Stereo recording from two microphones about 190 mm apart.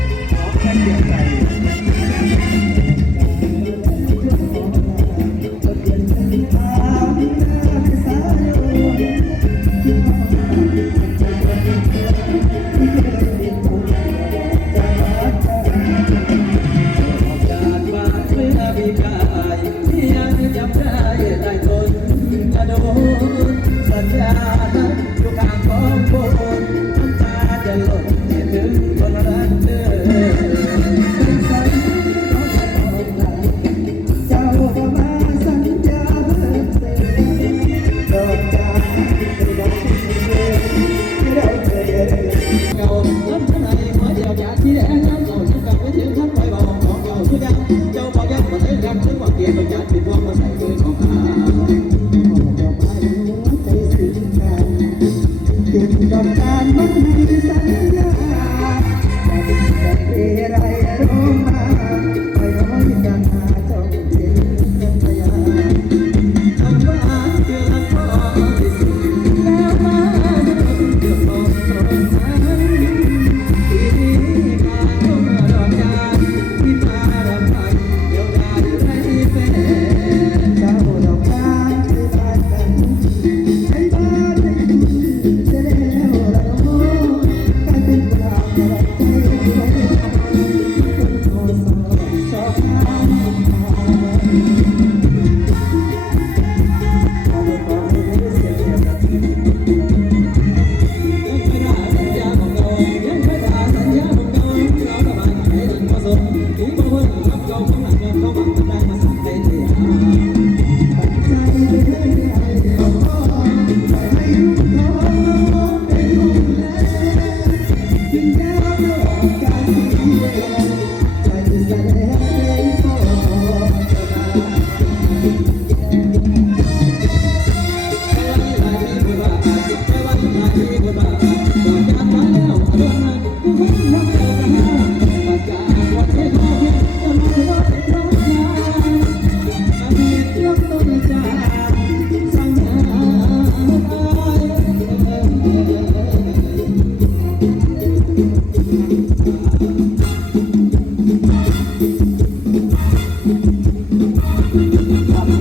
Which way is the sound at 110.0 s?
30° left (ahead or behind).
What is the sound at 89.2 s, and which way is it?
Music, 25° left (ahead or behind).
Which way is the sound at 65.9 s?
65° right (ahead or behind).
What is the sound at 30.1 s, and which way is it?
Music, 20° left (ahead or behind).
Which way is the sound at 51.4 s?
20° left (ahead or behind).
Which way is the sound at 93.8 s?
25° left (ahead or behind).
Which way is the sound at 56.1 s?
20° left (ahead or behind).